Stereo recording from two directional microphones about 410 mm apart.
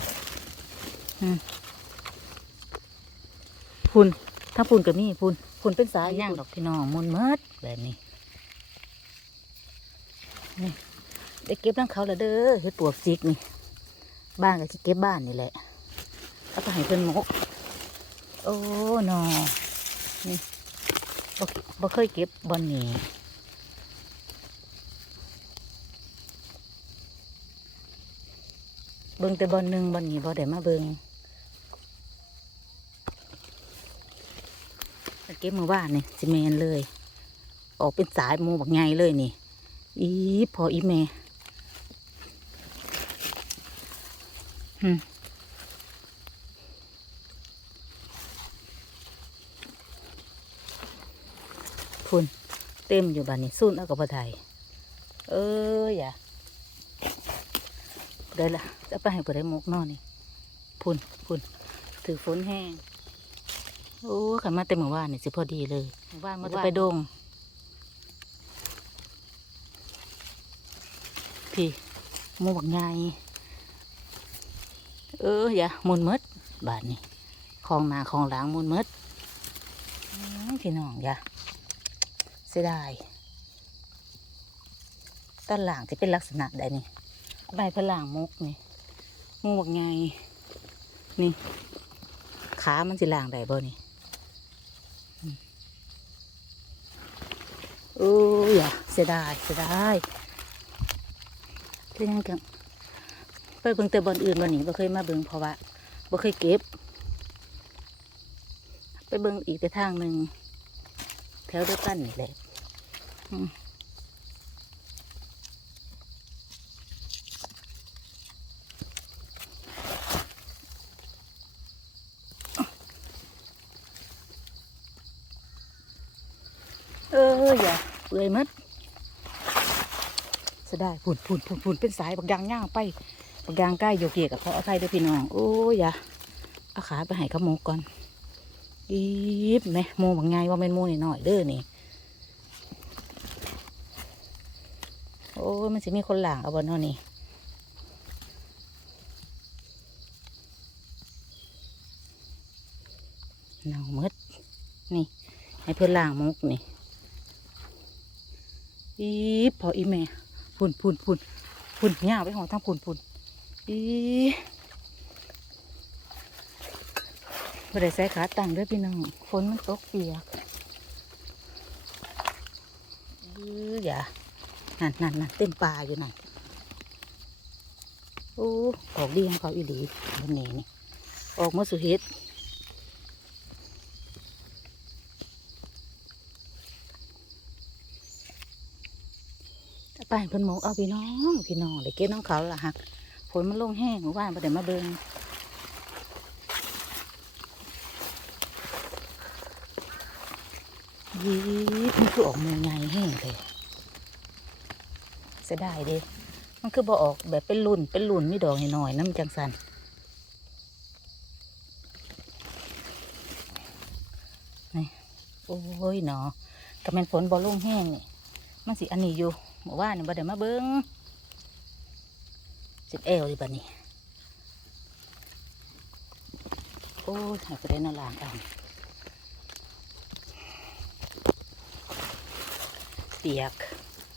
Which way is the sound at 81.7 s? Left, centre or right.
Centre.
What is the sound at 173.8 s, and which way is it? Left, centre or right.
Speech, centre.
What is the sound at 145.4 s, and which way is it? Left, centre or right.
Speech, centre.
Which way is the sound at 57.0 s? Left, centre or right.
Centre.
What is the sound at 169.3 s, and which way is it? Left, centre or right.
Speech, centre.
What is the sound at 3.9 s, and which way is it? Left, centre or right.
Speech, centre.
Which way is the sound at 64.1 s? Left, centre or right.
Centre.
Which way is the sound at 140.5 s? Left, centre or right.
Centre.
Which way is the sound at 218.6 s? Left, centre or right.
Centre.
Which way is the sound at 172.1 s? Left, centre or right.
Centre.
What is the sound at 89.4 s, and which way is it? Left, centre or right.
Speech, centre.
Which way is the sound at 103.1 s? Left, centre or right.
Centre.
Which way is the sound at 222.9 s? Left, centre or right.
Centre.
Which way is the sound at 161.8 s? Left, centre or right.
Centre.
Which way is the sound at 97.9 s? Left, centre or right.
Centre.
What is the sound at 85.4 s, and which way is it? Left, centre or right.
Speech, centre.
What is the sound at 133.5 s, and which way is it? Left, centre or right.
Speech, centre.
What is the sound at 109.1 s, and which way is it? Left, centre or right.
Speech, centre.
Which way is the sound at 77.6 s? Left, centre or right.
Centre.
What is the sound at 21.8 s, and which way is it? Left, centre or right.
Speech, centre.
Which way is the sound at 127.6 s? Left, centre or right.
Centre.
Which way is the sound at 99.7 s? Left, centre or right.
Centre.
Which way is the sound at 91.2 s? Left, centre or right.
Centre.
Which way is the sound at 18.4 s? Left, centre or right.
Centre.